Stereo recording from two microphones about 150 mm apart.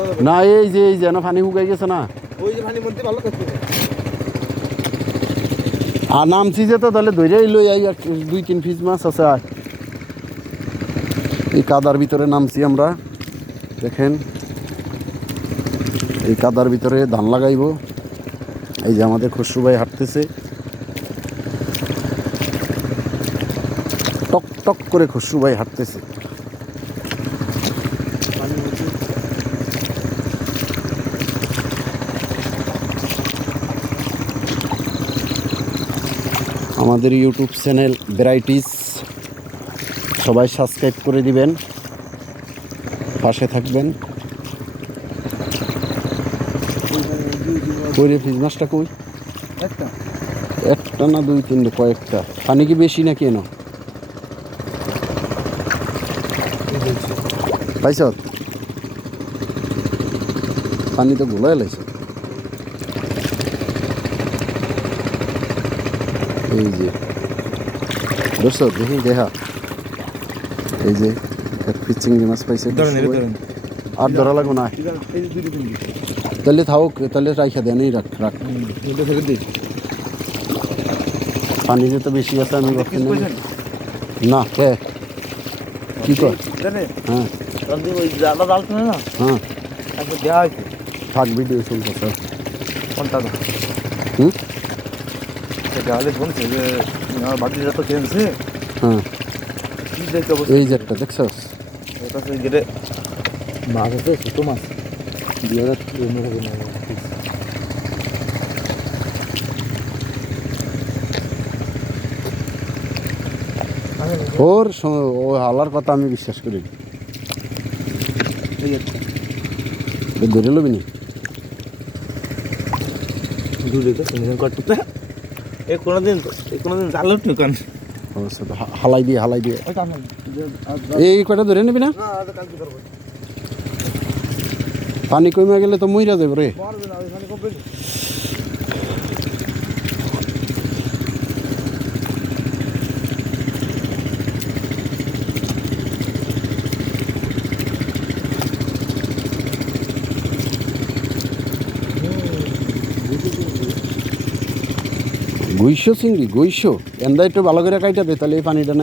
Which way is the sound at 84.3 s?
35° right (ahead or behind).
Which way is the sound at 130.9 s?
40° right (ahead or behind).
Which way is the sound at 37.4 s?
55° right (ahead or behind).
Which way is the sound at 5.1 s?
35° right (ahead or behind).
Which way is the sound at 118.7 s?
45° right (ahead or behind).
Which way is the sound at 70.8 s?
20° right (ahead or behind).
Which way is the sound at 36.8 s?
45° right (ahead or behind).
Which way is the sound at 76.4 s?
30° right (ahead or behind).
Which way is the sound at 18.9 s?
20° right (ahead or behind).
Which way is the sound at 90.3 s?
10° right (ahead or behind).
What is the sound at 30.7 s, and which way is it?
Vehicle, 90° left.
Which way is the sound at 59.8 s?
35° right (ahead or behind).